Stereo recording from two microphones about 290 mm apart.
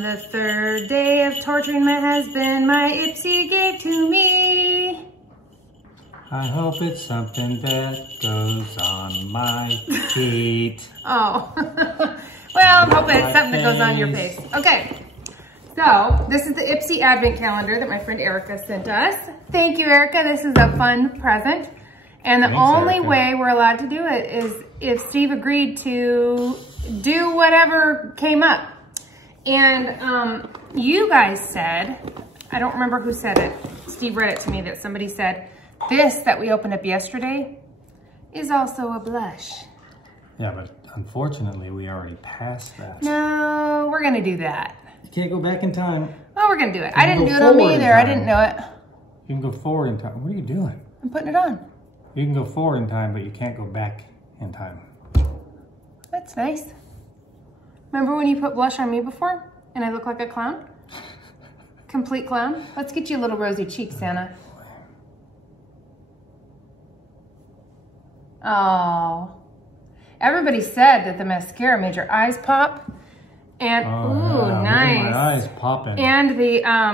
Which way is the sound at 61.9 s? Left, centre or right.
Centre.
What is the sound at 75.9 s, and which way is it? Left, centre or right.
A woman's voice, centre.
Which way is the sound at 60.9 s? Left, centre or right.
Centre.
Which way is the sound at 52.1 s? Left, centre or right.
Centre.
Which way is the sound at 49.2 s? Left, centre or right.
Centre.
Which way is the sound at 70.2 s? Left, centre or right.
Centre.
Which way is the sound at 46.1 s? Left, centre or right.
Centre.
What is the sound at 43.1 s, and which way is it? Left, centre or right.
A woman's voice, centre.